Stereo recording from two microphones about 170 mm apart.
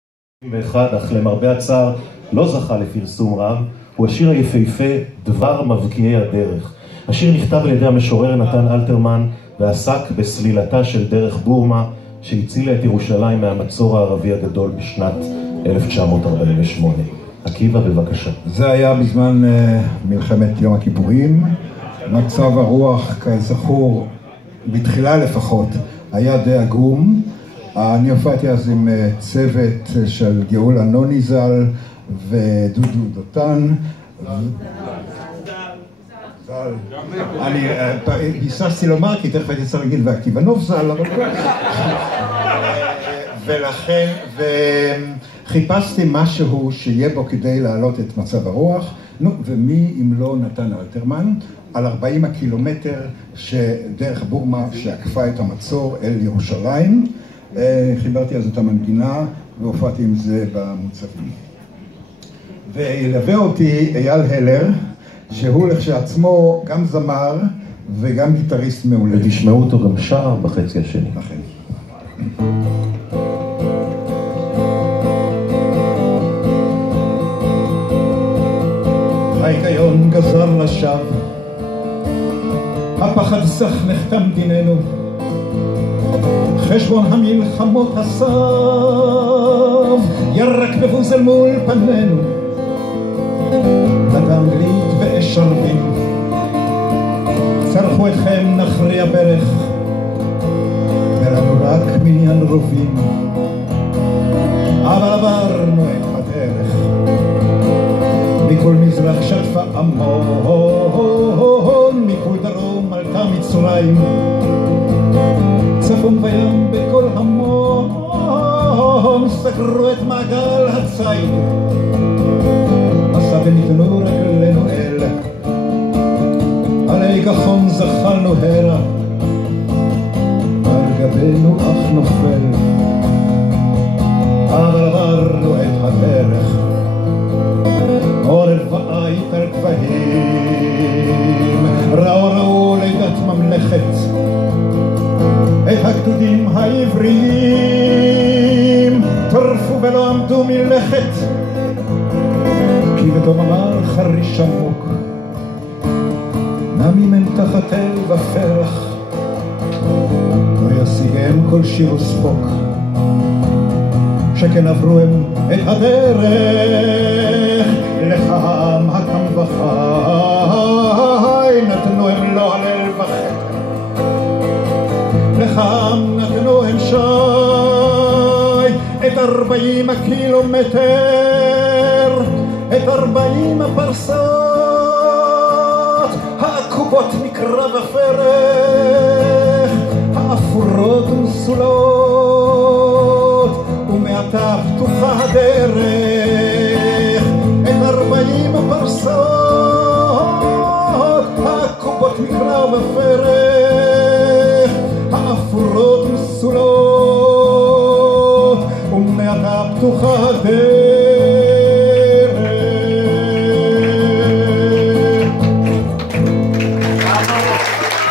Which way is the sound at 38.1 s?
25° right (ahead or behind).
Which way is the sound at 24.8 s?
25° right (ahead or behind).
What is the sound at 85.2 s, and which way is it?
Music, 25° right (ahead or behind).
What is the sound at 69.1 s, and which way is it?
A man's voice, 25° right (ahead or behind).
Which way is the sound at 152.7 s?
15° right (ahead or behind).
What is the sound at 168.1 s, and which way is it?
Music, 25° right (ahead or behind).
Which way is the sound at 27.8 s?
25° right (ahead or behind).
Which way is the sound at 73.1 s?
25° right (ahead or behind).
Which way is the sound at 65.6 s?
20° right (ahead or behind).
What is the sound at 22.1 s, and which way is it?
Speech, 10° right (ahead or behind).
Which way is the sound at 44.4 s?
25° right (ahead or behind).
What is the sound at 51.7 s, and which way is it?
A man's voice, 25° right (ahead or behind).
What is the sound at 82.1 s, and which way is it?
Music, 30° right (ahead or behind).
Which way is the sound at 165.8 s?
25° right (ahead or behind).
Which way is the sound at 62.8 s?
20° right (ahead or behind).